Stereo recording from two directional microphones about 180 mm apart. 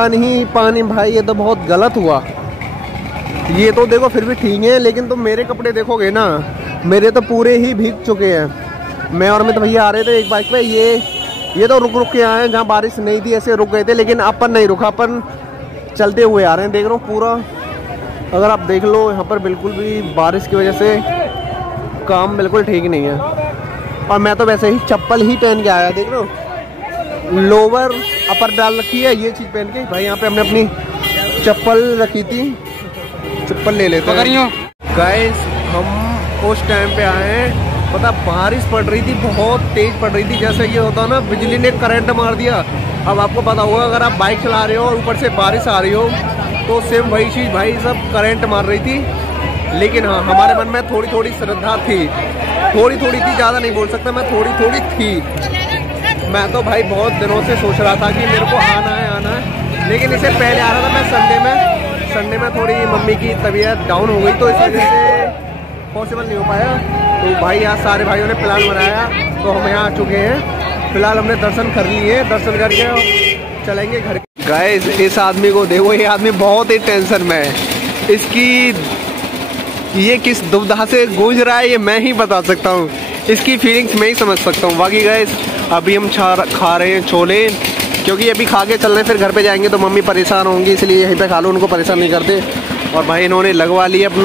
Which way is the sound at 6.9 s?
20° right (ahead or behind).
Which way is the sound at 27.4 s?
15° right (ahead or behind).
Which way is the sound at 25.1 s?
25° right (ahead or behind).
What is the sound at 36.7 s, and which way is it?
Speech, centre (ahead or behind).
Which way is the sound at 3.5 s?
10° right (ahead or behind).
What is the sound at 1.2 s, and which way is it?
Speech, 30° right (ahead or behind).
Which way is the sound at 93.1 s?
5° right (ahead or behind).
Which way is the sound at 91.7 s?
25° right (ahead or behind).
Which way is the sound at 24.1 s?
10° right (ahead or behind).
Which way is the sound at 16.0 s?
10° right (ahead or behind).